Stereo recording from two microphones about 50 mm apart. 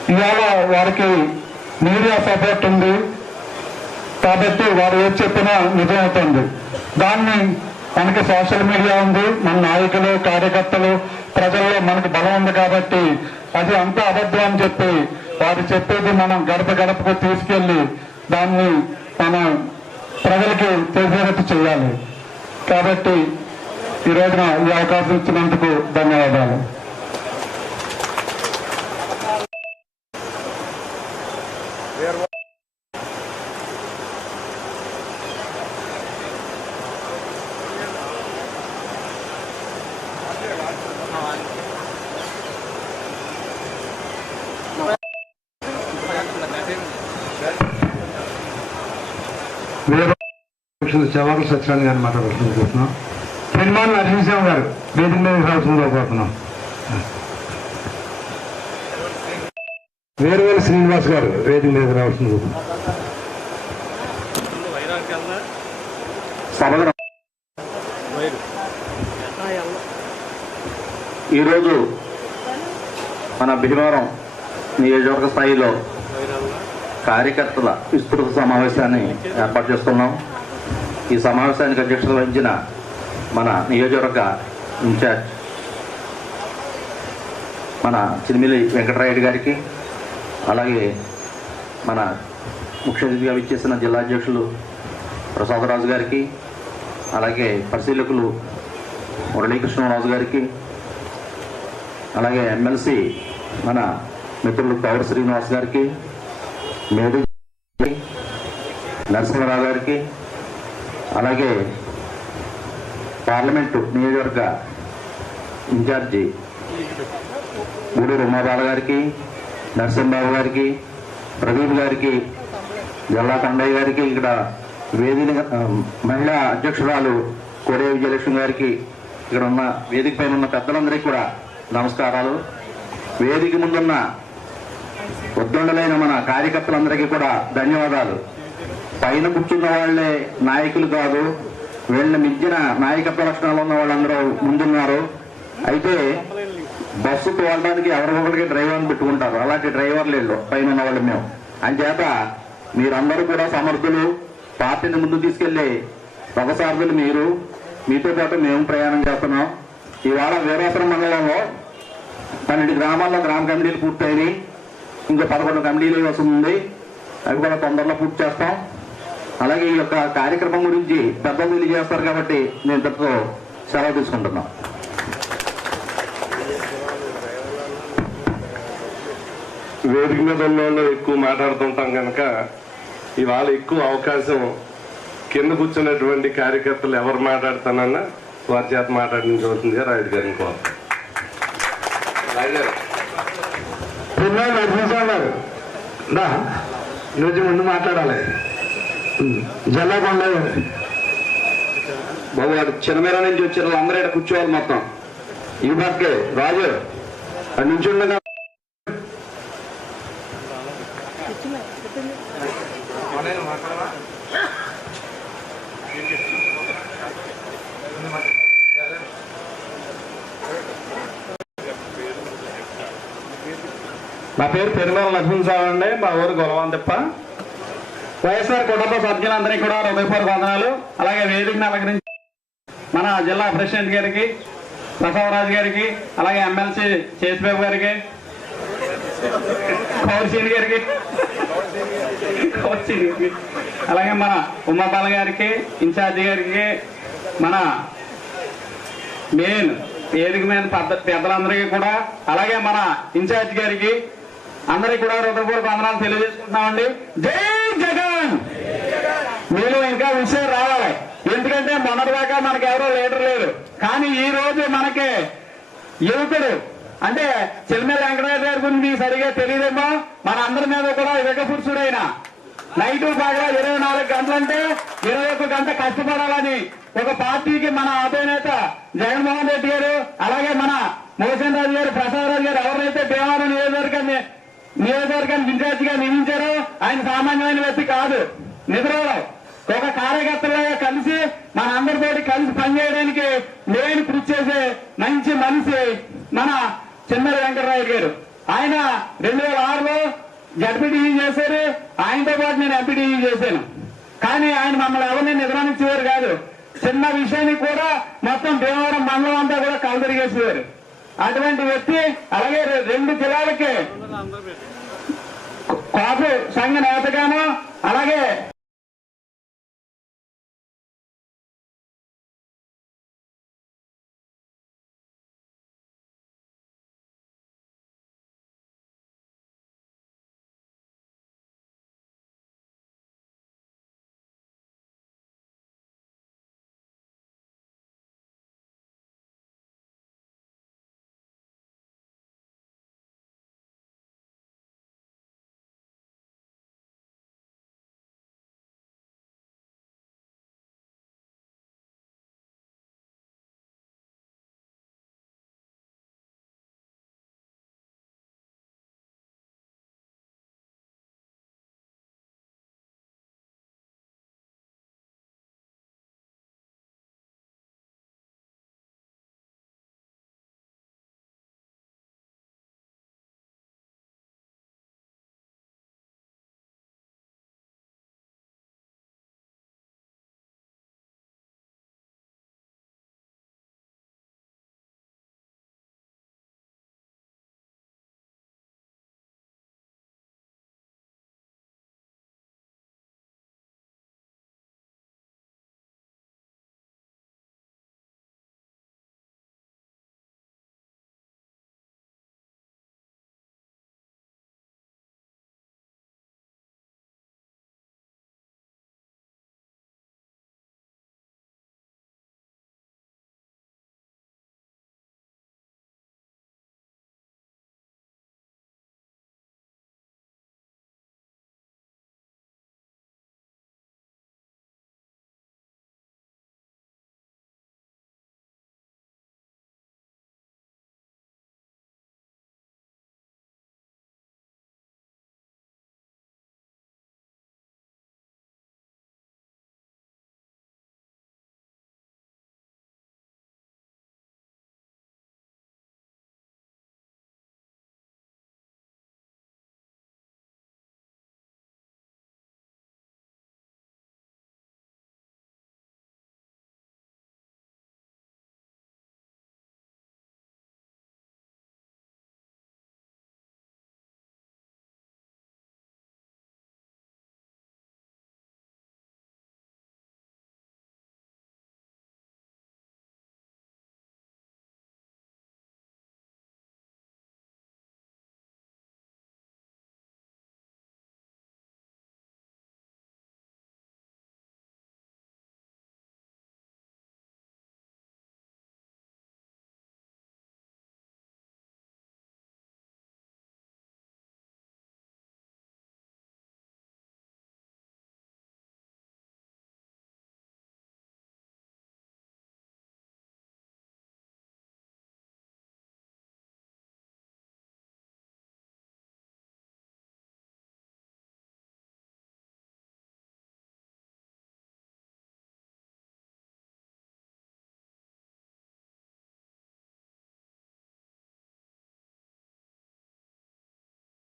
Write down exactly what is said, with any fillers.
ఇవాళ వారికి media support ఉంది కాబట్టి వారు ఏది చెప్పినా నిజమవుతుంది. దాన్ని మనకి సోషల్ మీడియా ఉంది, మన నాయకులు కార్యకర్తలు ప్రజల్లో మనకు బలం ఉంది కాబట్టి అది అంత అబద్ధం అని చెప్పి వారు చెప్పేది మనం గడప గడపకు తీసుకెళ్లి దాన్ని మనం ప్రజలకి తెలిసేటట్టు చేయాలి. కాబట్టి ఈ రోజున ఈ అవకాశం ఇచ్చినందుకు ధన్యవాదాలు. చవాకుల సత్యనారాయణ గారిని మాట్లాడుతున్నాం. పెనుమాన నరసింహరావు గారు వేదిక మీద రావాల్సిందిగా కోరుతున్నాం. వేరువేలు శ్రీనివాస్ గారు వేదిక మీద రావాల్సింది. ఈరోజు మన భీమవరం నియోజకవర్గ స్థాయిలో కార్యకర్తల విస్తృత సమావేశాన్ని ఏర్పాటు చేస్తున్నాం. ఈ సమావేశానికి అధ్యక్షత వహించిన మన నియోజకవర్గ ఇన్ఛార్జ్ మన చినిమిలి వెంకటరాయుడు గారికి, అలాగే మన ముఖ్య అతిథిగా విచ్చేసిన జిల్లా అధ్యక్షులు ప్రసాదరాజు గారికి, అలాగే పరిశీలకులు మురళీకృష్ణరాజు గారికి, అలాగే ఎమ్మెల్సీ మన మిత్రులు పవర్ శ్రీనివాస్ గారికి, మేడు నరసింహరావు గారికి, అలాగే పార్లమెంటు నియోజకవర్గ ఇన్ఛార్జి గూడూరు ఉమాబాల గారికి, నరసింహబాబు గారికి, ప్రదీప్ గారికి, జల్లా కండయ్య గారికి, ఇక్కడ వేదిక మహిళా అధ్యక్షురాలు కోడే విజయలక్ష్మి గారికి, ఇక్కడ ఉన్న వేదిక పైన ఉన్న పెద్దలందరికీ కూడా నమస్కారాలు. వేదిక ముందున్న ఉద్దండలైన మన కార్యకర్తలందరికీ కూడా ధన్యవాదాలు. పైన కూర్చున్న వాళ్లే నాయకులు కాదు, వీళ్ళని మించిన నాయకత్వ లక్షణాలు ఉన్న వాళ్ళందరూ ముందున్నారు. అయితే బస్సు తోలడానికి ఎవరికొకరికి డ్రైవర్ని పెట్టుకుంటారు, అలాంటి డ్రైవర్లు వీళ్ళు పైన ఉన్న వాళ్ళు మేము. అంచేత మీరందరూ కూడా సమర్థులు, పార్టీని ముందు తీసుకెళ్లే రథసారథులు మీరు, మీతో పాటు మేము ప్రయాణం చేస్తున్నాం. ఇవాళ వీరాపురం మండలంలో పన్నెండు గ్రామాల్లో గ్రామ కమిటీలు పూర్తయినాయి, ఇంకా పదకొండు కమిటీలు వస్తుంది, అవి కూడా తొందరలో పూర్తి చేస్తాం. అలాగే ఈ యొక్క కార్యక్రమం గురించి పెద్దలు తెలియజేస్తారు కాబట్టి నేను ఇంతతో సెలవు తీసుకుంటున్నాం. వేదిక మీద ఉన్న వాళ్ళు ఎక్కువ మాట్లాడుతుంటాం కనుక ఇవాళ ఎక్కువ అవకాశం కింద కూర్చున్నటువంటి కార్యకర్తలు ఎవరు మాట్లాడుతానన్నా వారి చేత మాట్లాడించవలసిందిగా రాయుడు గారిని కోరు. రోజు ముందు మాట్లాడాలి. జల్లాకొండ బాబు వాడు చిన్నమేర నుంచి వచ్చిన వాళ్ళందరూ ఇక్కడ కూర్చోవాలి. మొత్తం ఈ పక్కే రాజు అది నుంచి ఉండగా నా పేరు పెరుమాల నరసింహరావు అండి, మా ఊరు గొలవంతిప్ప. వైఎస్ఆర్ కుటుంబ సభ్యులందరికీ కూడా హృదయపూర్వక వందనాలు. అలాగే వేదికను అలంకరించి మన జిల్లా ప్రెసిడెంట్ గారికి, ప్రసాదరాజు గారికి, అలాగే ఎమ్మెల్సీ చేసిబాబు గారికి, కౌర్సీని గారికి, కౌర్సీని గారికి, అలాగే మన ఉమాబాల గారికి, ఇన్ఛార్జి గారికి, మన మెయిన్ వేదిక మీద పెద్ద పెద్దలందరికీ కూడా, అలాగే మన ఇన్ఛార్జి గారికి అందరికీ కూడా హృదయపూర్వక వందనాలు తెలియజేసుకుంటున్నామండి. జై జగన్. మీలో ఇంకా విషయం రావాలి, ఎందుకంటే మొన్నటిదాకా మనకి ఎవరో లీడర్ లేరు, కానీ ఈ రోజు మనకి యువకుడు అంటే చిల్మేల వెంకటరాయ గారి గురించి సరిగా తెలియదేమో, మన అందరి మీద కూడా యుగ పురుషుడైన నైట్ బాగా ఇరవై నాలుగు గంటలంటే ఇరవై ఒక్క గంట కష్టపడాలని ఒక పార్టీకి మన అధినేత జగన్మోహన్ రెడ్డి గారు, అలాగే మన మోహన్ రాజు గారు, ప్రసాద్ రాజు గారు ఎవరైతే భీమవరం నియోజకవర్గాన్ని నియోజకవర్గానికి ఇన్ఛార్జిగా నియమించారో ఆయన సామాన్యమైన వ్యక్తి కాదు. నిద్రలో ఒక కార్యకర్తలుగా కలిసి మన అందరితోటి కలిసి పనిచేయడానికి నేను కృషి చేసే మంచి మనిషి మన చిన్నరి వెంకటరాయుడు గారు. ఆయన రెండు వేల ఆరులో జడ్పీటీసీ చేశారు, ఆయనతో పాటు నేను ఎంపీటీసీ చేశాను. కానీ ఆయన మమ్మల్ని ఎవరిని నిద్రనిచ్చేవారు కాదు. చిన్న విషయానికి కూడా మొత్తం భీమవరం మండలం అంతా కూడా కలదరిగేసేవారు. అటువంటి వ్యక్తి. అలాగే రెండు జిల్లాలకి కాపు సంఘ నేతగాను, అలాగే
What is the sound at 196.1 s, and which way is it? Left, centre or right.
A man's voice, centre.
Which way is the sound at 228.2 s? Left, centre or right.
Centre.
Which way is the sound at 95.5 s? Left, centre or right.
Centre.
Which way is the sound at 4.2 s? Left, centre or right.
Centre.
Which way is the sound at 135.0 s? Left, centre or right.
Centre.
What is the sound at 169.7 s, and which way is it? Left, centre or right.
A man's voice, centre.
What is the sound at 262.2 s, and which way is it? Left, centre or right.
A man's voice, centre.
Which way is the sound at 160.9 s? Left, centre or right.
Centre.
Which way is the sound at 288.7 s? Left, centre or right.
Centre.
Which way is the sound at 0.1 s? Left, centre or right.
Centre.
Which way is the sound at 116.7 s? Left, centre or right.
Centre.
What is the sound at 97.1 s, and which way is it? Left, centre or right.
A man's voice, centre.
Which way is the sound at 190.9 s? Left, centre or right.
Centre.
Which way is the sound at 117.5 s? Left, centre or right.
Centre.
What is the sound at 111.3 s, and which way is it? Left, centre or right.
A man's voice, centre.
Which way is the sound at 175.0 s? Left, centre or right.
Centre.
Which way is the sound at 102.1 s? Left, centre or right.
Centre.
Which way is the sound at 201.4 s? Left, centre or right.
Centre.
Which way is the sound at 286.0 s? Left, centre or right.
Centre.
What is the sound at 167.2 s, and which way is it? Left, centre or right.
A man's voice, centre.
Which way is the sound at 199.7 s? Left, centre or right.
Centre.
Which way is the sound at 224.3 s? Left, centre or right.
Centre.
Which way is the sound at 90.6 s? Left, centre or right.
Centre.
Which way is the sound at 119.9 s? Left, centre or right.
Centre.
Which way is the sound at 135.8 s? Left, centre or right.
Centre.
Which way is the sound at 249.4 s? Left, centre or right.
Centre.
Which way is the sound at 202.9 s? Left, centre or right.
Centre.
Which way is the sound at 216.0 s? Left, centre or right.
Centre.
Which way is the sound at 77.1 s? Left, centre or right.
Centre.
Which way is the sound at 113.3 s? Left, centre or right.
Centre.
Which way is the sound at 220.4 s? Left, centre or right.
Centre.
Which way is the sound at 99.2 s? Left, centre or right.
Centre.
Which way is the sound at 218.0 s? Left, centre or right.
Centre.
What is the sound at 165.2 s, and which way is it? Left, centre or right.
A man's voice, centre.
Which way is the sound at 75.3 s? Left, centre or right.
Centre.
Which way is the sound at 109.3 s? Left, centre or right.
Centre.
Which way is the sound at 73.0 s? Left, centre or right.
Centre.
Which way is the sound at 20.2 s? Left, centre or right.
Centre.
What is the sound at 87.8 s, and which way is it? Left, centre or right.
A man's voice, centre.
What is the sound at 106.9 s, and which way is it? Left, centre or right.
A man's voice, centre.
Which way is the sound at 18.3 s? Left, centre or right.
Centre.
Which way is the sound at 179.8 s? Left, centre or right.
Centre.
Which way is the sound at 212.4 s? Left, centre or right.
Centre.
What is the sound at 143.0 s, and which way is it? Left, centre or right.
A man's voice, centre.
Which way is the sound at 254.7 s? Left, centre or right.
Centre.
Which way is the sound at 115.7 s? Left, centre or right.
Centre.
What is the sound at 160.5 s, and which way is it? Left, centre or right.
A man's voice, centre.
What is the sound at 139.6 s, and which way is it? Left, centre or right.
A man's voice, centre.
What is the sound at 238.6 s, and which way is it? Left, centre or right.
A man's voice, centre.